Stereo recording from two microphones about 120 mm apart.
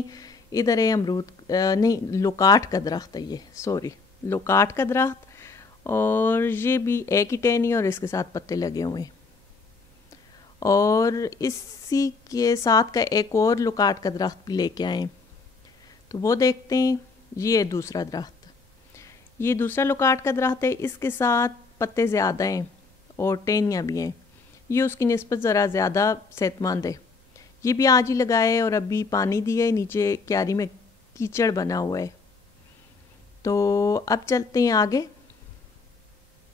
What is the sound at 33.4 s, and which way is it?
Speech, 25° left (ahead or behind).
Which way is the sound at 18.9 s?
25° left (ahead or behind).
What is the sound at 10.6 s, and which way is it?
Speech, 25° left (ahead or behind).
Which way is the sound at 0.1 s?
30° left (ahead or behind).